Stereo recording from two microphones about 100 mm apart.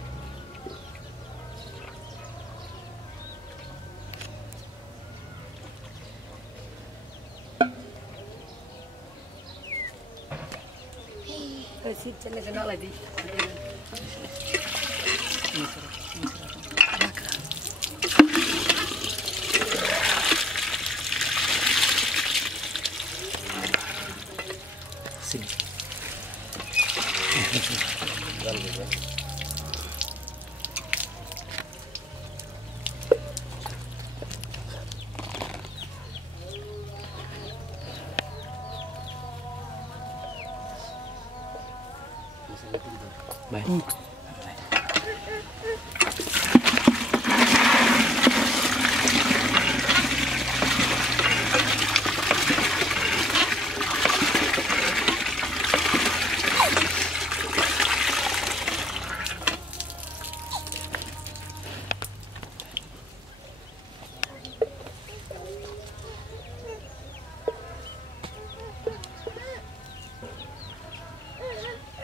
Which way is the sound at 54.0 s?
Centre (ahead or behind).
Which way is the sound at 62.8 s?
20° right (ahead or behind).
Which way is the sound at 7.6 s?
50° right (ahead or behind).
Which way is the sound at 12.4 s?
20° right (ahead or behind).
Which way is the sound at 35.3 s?
5° left (ahead or behind).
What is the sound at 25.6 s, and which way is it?
Water, 10° right (ahead or behind).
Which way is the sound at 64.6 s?
45° right (ahead or behind).